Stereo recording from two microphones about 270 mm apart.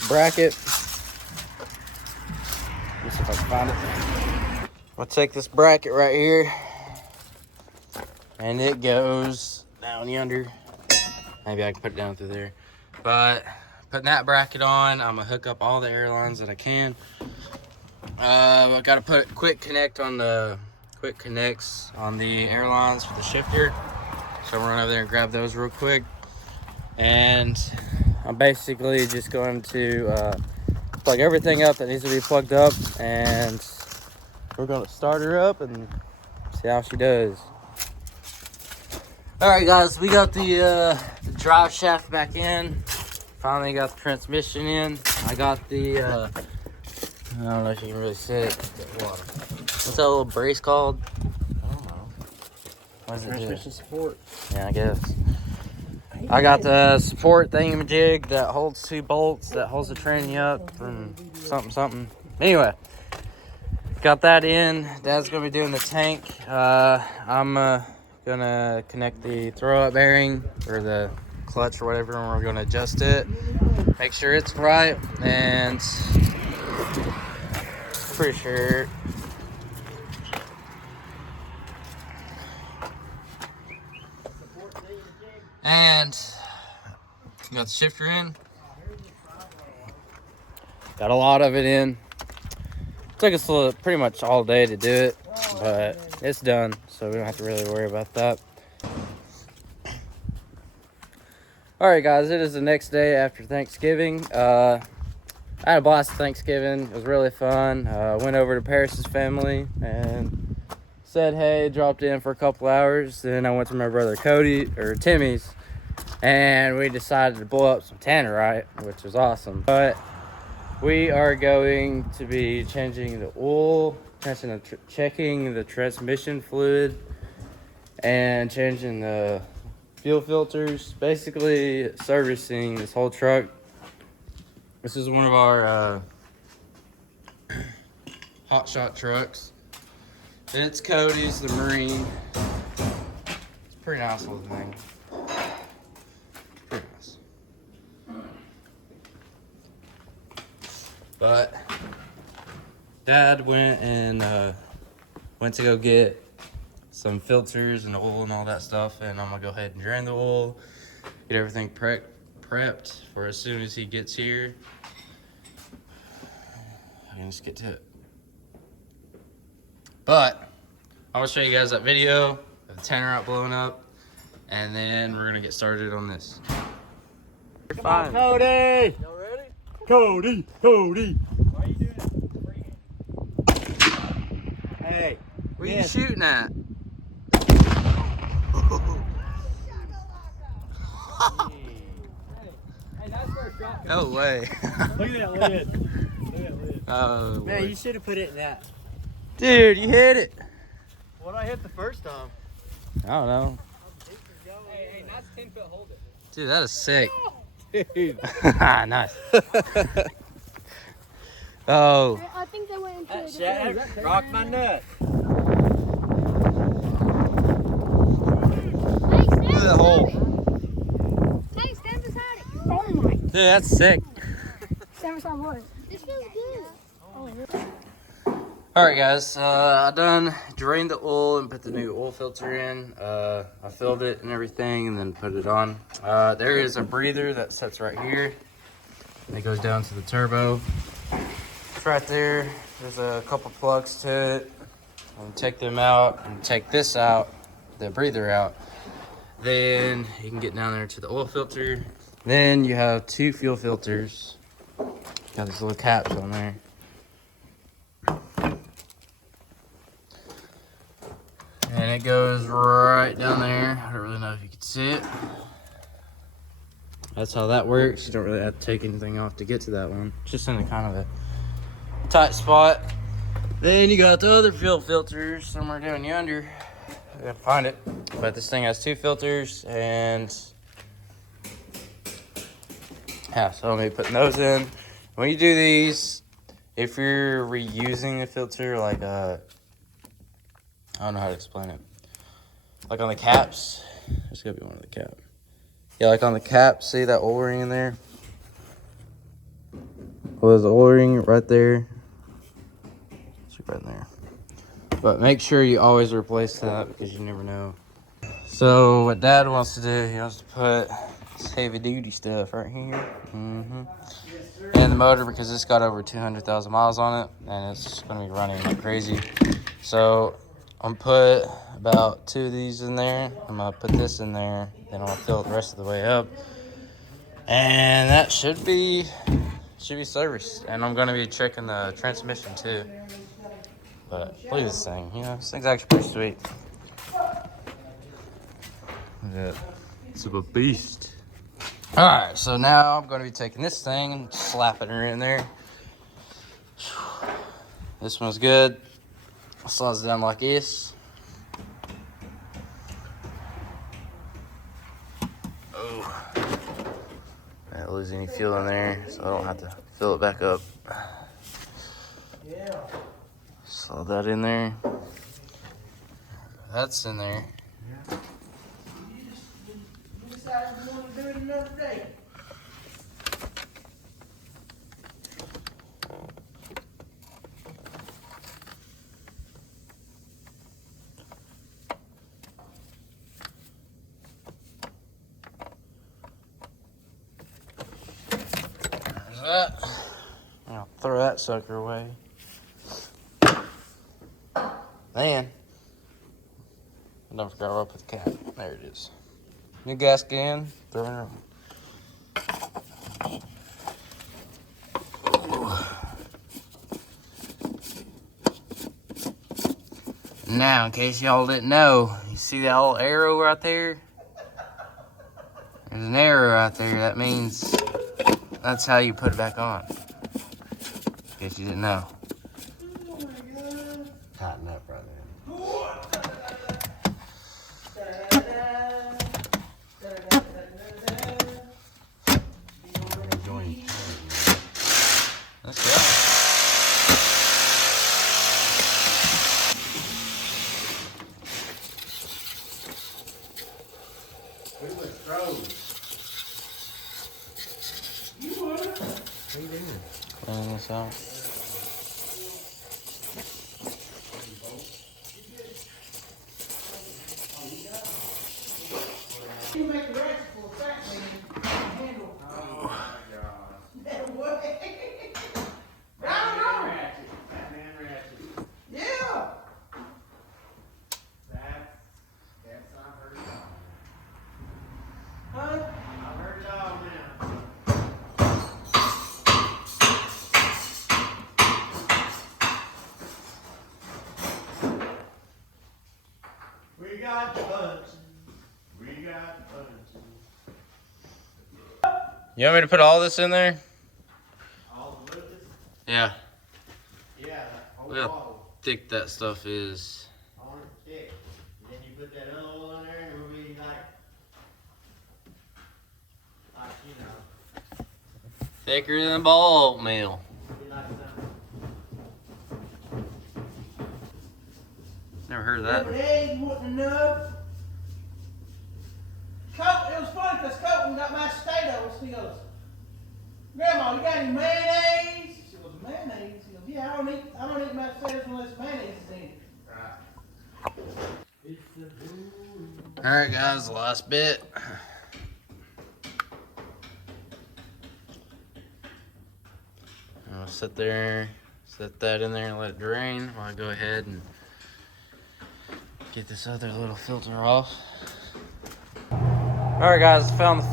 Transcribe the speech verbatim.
bracket. Let's see if I can find it. I'll take this bracket right here, and it goes down yonder. Maybe I can put it down through there. But putting that bracket on, I'm gonna hook up all the air lines that I can. Uh, I gotta put quick connect on the quick connects on the air lines for the shifter. So we're gonna over there and grab those real quick. And I'm basically just going to uh, plug everything up that needs to be plugged up, and we're gonna start her up and see how she does. All right, guys, we got the, uh, the drive shaft back in. Finally got the transmission in. I got the, uh, I don't know if you can really see it. What's that little brace called? I don't know. What is it? Transmission support. Yeah, I guess. I got the support thingamajig that holds two bolts, that holds the tranny up, and something, something. Anyway, got that in. Dad's gonna be doing the tank. Uh, I'm uh, gonna connect the throw-up bearing or the clutch or whatever, and we're gonna adjust it, make sure it's right, and pretty sure and got the shifter in, got a lot of it in. Took us a, pretty much all day to do it, but it's done, so we don't have to really worry about that. All right, guys, it is the next day after Thanksgiving. Uh, I had a blast at Thanksgiving. It was really fun. Uh, went over to Paris's family and said hey, dropped in for a couple hours. Then I went to my brother Cody, or Timmy's, and we decided to blow up some Tannerite, which was awesome. But we are going to be changing the oil, checking the, tr checking the transmission fluid, and changing the fuel filters, basically servicing this whole truck. This is one of our uh, hot shot trucks. It's Cody's, the Marine. It's a pretty nice little thing. Pretty nice. But Dad went and uh, went to go get some filters and oil and all that stuff, and I'm gonna go ahead and drain the oil, get everything pre prepped for as soon as he gets here. I can just get to it. But I want to show you guys that video of the Tannerite blowing up, and then we're gonna get started on this. You're fine. Come on, Cody! Y'all ready? Cody! Cody! Why are you doing it? Hey, where are you shooting at? No way. Look at that lid. Look at that lid. Oh, man, boy. You should have put it in that. Dude, you hit it. What'd I hit the first time? I don't know. Hey, hey, nice ten foot hold it. Dude, that is sick. Dude. Nice. Oh. I think they went into that shattered. Rock my nut. Look at the hole. Hey, stand beside it. Oh my. Dude, that's sick. Stand beside what? This feels good. Oh, alright, guys. Uh, I done drained the oil and put the new oil filter in. Uh, I filled it and everything and then put it on. Uh, there is a breather that sits right here. And it goes down to the turbo. It's right there. There's a couple plugs to it. I'm gonna take them out and take this out, the breather out. Then you can get down there to the oil filter. Then you have two fuel filters. Got these little caps on there. And it goes right down there. I don't really know if you can see it. That's how that works. You don't really have to take anything off to get to that one. It's just in a kind of a tight spot. Then you got the other fuel filters somewhere down yonder. I gotta find it. But this thing has two filters, and yeah, so I'm gonna be putting those in. When you do these, if you're reusing a filter, like a I don't know how to explain it. Like on the caps, there's gotta be one on the cap. Yeah, like on the cap, see that O-ring in there? Well, there's an O-ring right there. It's right in there. But make sure you always replace that because you never know. So what Dad wants to do, he wants to put this heavy duty stuff right here. Mm-hmm. And the motor, because it's got over two hundred thousand miles on it and it's gonna be running like crazy. So I'm gonna put about two of these in there. I'm gonna put this in there, then I'll fill it the rest of the way up. And that should be should be serviced. And I'm gonna be checking the transmission too. But look at this thing, you know, this thing's actually pretty sweet. Yeah, it's a beast. All right, so now I'm gonna be taking this thing and slapping her in there. This one's good. Slides down like this. Oh, I didn't lose any fuel in there, so I don't have to fill it back up. Slide that in there. That's in there. There's that. I'll throw that sucker away. Then, I don't forget where I put the cap. There it is. New gasket in, throw it in. Now, in case y'all didn't know, you see that little arrow right there? There's an arrow right there. That means that's how you put it back on. In case you didn't know. Tighten up right there. Let's go. We were froze. You were? What are you doing? Cleaning this out. You make the rest for a fat man handle. Oh my God. That way. I don't know. Ratchet. Batman ratchet. Yeah. That's, that's I've heard it all. Huh? I've heard it all now. We got punches. We got punches. You want me to put all this in there? All the Lucas? Yeah. Yeah, look how thick that stuff is. On it thick. And then you put that other oil in there and it'll be like, like, you know. Thicker than ball oatmeal. It'll be like something. Never heard of that. But eggs wasn't enough. Colt, it was funny because Colton got my potatoes. He goes, Grandma, you got any mayonnaise? She goes, mayonnaise? He goes, yeah, I don't eat, I don't eat my potatoes unless mayonnaise is in it. Right. Alright guys, the last bit. I'll sit there, set that in there and let it drain while I go ahead and get this other little filter off. Alright guys, found the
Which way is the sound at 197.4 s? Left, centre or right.
Right.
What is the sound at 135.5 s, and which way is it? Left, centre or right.
Speech, centre.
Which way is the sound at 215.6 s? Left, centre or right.
Centre.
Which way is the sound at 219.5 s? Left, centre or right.
Centre.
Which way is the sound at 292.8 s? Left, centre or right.
Right.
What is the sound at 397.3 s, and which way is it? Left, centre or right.
Speech, centre.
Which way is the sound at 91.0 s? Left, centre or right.
Centre.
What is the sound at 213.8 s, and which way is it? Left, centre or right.
Speech, centre.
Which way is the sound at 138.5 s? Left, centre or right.
Centre.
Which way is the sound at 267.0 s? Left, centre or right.
Right.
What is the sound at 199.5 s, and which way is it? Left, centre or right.
Speech, centre.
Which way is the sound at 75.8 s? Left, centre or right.
Right.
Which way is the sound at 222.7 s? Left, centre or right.
Centre.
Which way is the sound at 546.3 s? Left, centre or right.
Centre.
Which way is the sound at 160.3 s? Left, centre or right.
Centre.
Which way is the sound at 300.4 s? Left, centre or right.
Centre.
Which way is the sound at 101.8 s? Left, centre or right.
Centre.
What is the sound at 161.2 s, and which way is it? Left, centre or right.
Speech, centre.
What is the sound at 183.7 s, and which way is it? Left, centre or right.
Gunshot, centre.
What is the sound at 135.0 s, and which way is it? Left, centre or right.
Speech, left.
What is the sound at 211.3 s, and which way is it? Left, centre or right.
Speech, centre.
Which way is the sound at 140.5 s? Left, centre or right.
Centre.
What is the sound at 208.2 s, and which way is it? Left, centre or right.
Speech, centre.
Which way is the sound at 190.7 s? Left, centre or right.
Centre.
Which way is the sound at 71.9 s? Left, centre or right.
Centre.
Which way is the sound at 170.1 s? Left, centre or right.
Centre.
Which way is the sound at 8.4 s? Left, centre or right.
Centre.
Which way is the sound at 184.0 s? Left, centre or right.
Right.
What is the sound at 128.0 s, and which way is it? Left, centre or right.
Speech, centre.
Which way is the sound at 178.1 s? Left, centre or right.
Right.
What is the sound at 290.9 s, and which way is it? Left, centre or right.
Speech, right.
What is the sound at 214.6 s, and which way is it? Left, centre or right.
Speech, right.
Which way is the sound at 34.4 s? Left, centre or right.
Centre.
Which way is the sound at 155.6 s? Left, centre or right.
Right.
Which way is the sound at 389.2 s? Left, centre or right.
Centre.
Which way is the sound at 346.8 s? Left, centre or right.
Centre.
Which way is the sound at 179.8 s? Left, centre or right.
Right.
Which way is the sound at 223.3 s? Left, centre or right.
Centre.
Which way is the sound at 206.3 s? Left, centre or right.
Centre.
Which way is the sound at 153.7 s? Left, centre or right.
Right.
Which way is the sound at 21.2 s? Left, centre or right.
Centre.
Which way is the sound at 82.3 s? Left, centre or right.
Centre.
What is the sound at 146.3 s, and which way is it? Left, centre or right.
Vehicle, centre.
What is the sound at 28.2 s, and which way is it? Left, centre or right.
Speech, centre.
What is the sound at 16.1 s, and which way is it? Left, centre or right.
Speech, right.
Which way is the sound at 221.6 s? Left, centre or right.
Left.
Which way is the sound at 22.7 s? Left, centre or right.
Centre.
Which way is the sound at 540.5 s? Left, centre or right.
Centre.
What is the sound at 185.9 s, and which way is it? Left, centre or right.
Speech, centre.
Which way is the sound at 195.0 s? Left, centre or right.
Left.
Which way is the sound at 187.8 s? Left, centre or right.
Right.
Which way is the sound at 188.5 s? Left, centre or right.
Centre.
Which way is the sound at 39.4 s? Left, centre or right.
Centre.